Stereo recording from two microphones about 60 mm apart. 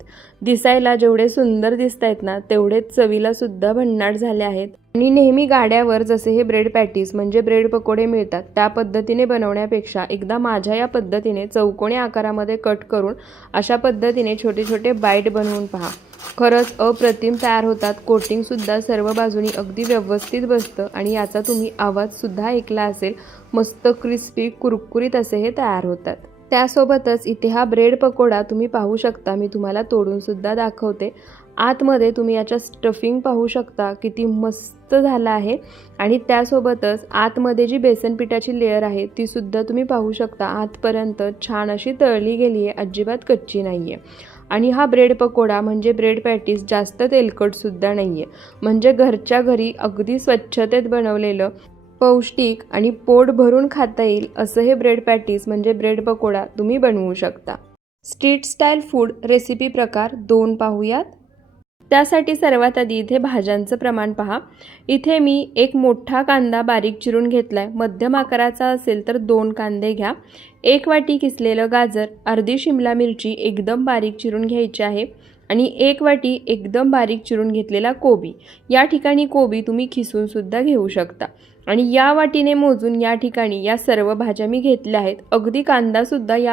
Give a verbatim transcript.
दिसायला जेवढे सुंदर दिसत आहेत ना तेवढेच चवीला सुद्धा भन्नाट झाले आहेत। आणि नेहमी गाड्यावर जसे हे ब्रेड पॅटीस म्हणजे ब्रेड पकोडे मिळतात त्या पद्धतीने बनवण्यापेक्षा एकदा माझ्या या पद्धतीने चौकोनी आकारामध्ये कट करून अशा पद्धतीने छोटे छोटे बाईट बनवून पहा। खरंच अप्रतिम तयार होतात। कोटिंगसुद्धा सर्व बाजूनी अगदी व्यवस्थित बसतं आणि याचा तुम्ही आवाजसुद्धा ऐकला असेल। मस्त क्रिस्पी कुरकुरीत असे हे तयार होतात। त्यासोबतच इथे हा ब्रेड पकोडा तुम्ही पाहू शकता, मी तुम्हाला तोडूनसुद्धा दाखवते। आतमध्ये तुम्ही याच्या स्टफिंग पाहू शकता किती मस्त झालं आहे आणि त्यासोबतच आतमध्ये जी बेसन पिठाची लेयर आहे ती सुद्धा तुम्ही पाहू शकता आतपर्यंत छान अशी तळली गेली आहे, अजिबात कच्ची नाही आहे। आणि हा ब्रेड पकोडा म्हणजे ब्रेड पॅटीस जास्त तेलकटसुद्धा नाही आहे, म्हणजे घरच्या घरी अगदी स्वच्छतेत बनवलेलं पौष्टिक आणि पोट भरून खाता येईल असं हे ब्रेड पॅटीस म्हणजे ब्रेड पकोडा तुम्ही बनवू शकता। स्ट्रीट स्टाईल फूड रेसिपी प्रकार दोन पाहूयात। त्यासाठी सर्वात आधी इथे भाज्यांचं प्रमाण पहा। इथे मी एक मोठा कांदा बारीक चिरून घेतलाय, मध्यम आकाराचा असेल तर दोन कांदे घ्या। एक वाटी किसलेलं गाजर, अर्धी शिमला मिरची एकदम बारीक चिरून घ्यायची आहे आणि एक वाटी एकदम बारीक चिरून घेतलेला कोबी। या ठिकाणी कोबी तुम्ही खिसून सुद्धा घेऊ शकता आणि या वाटीने मोजून या ठिकाणी या सर्व भाज्या मी घेतल्या आहेत। अगदी कांदा सुद्धा या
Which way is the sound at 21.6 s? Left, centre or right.
Right.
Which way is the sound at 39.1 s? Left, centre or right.
Right.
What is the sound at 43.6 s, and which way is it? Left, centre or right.
A woman's voice, right.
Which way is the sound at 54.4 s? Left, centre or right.
Right.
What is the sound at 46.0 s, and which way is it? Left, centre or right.
A woman's voice, right.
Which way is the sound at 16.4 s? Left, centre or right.
Right.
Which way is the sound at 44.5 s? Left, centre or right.
Right.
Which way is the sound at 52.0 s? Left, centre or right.
Right.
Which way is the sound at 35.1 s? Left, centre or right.
Right.